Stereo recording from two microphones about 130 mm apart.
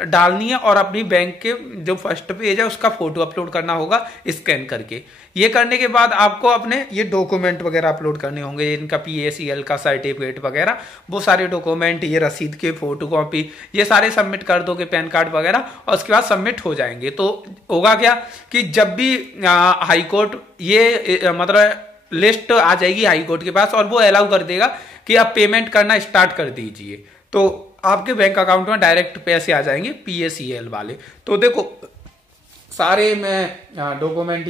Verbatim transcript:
डालनी है और अपनी बैंक के जो फर्स्ट पेज है उसका फोटो अपलोड करना होगा स्कैन करके। ये करने के बाद आपको अपने ये डॉक्यूमेंट वगैरह अपलोड करने होंगे, इनका पी ए सी एल का सर्टिफिकेट वगैरह, वो सारे डॉक्यूमेंट, ये रसीद के फोटो कॉपी, ये सारे सबमिट कर दोगे, पैन कार्ड वगैरह, और उसके बाद सबमिट हो जाएंगे। तो होगा क्या कि जब भी हाई कोर्ट ये मतलब लिस्ट आ जाएगी हाई कोर्ट के पास और वो अलाउ कर देगा कि आप पेमेंट करना स्टार्ट कर दीजिए, तो आपके बैंक अकाउंट में डायरेक्ट पैसे आ जाएंगे पी ए सी एल वाले। तो देखो सारे मैं डॉक्यूमेंट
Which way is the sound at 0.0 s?
10° left (ahead or behind).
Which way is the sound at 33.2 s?
30° right (ahead or behind).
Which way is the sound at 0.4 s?
Centre (ahead or behind).